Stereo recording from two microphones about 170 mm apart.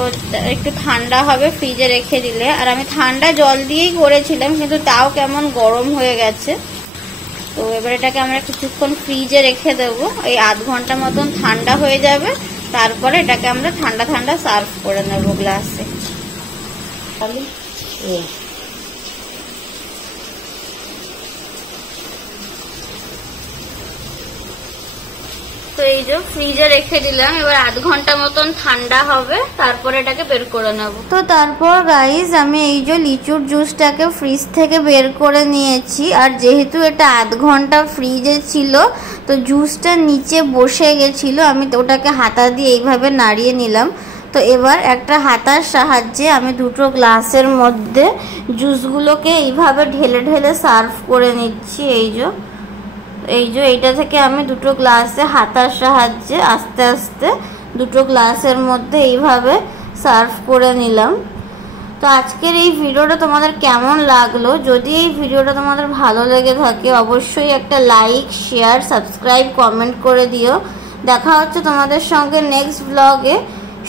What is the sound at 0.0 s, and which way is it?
A woman's voice, centre (ahead or behind).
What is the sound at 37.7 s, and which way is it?
A woman's voice, 5° left (ahead or behind).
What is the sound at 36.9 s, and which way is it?
A woman's voice, 20° right (ahead or behind).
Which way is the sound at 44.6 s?
15° right (ahead or behind).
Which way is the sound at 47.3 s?
15° right (ahead or behind).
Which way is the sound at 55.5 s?
15° right (ahead or behind).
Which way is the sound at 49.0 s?
30° right (ahead or behind).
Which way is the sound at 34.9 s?
20° right (ahead or behind).